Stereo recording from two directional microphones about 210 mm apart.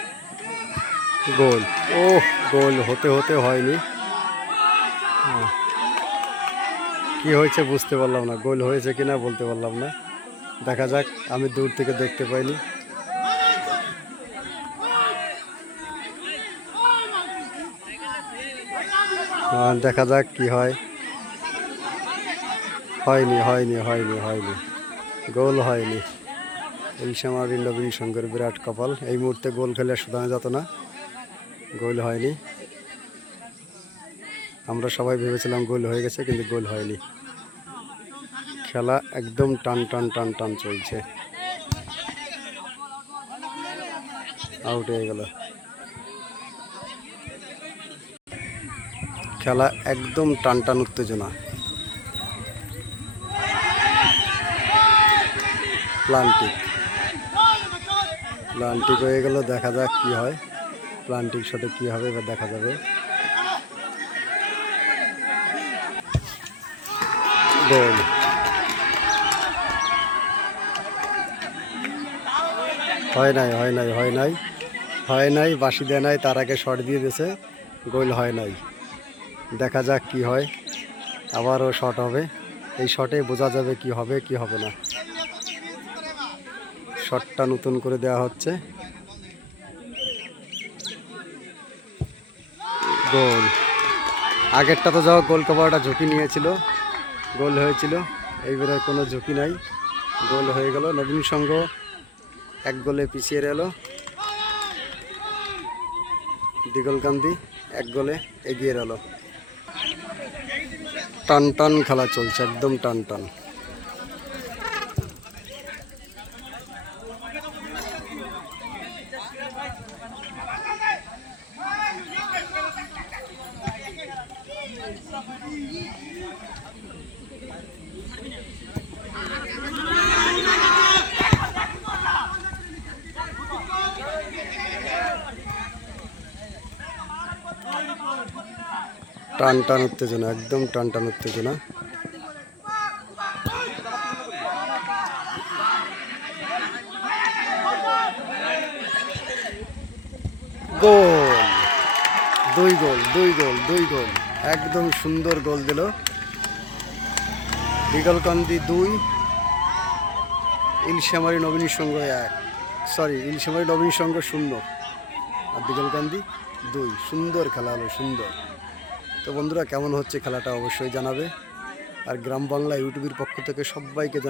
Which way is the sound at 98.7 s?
40° left (ahead or behind).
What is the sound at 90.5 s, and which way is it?
Bird, 60° right (ahead or behind).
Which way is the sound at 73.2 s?
5° right (ahead or behind).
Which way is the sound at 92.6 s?
35° left (ahead or behind).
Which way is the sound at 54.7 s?
35° left (ahead or behind).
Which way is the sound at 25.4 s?
5° right (ahead or behind).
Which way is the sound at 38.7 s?
Centre (ahead or behind).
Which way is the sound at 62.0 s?
35° left (ahead or behind).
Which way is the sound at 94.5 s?
10° right (ahead or behind).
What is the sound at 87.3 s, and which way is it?
Speech, 5° right (ahead or behind).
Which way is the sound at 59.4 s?
5° right (ahead or behind).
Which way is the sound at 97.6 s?
5° right (ahead or behind).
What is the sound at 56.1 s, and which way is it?
Speech, 30° left (ahead or behind).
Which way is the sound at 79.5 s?
5° right (ahead or behind).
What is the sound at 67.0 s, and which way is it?
Crowd, 35° left (ahead or behind).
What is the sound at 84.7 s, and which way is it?
Bird, 55° right (ahead or behind).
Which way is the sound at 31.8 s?
5° right (ahead or behind).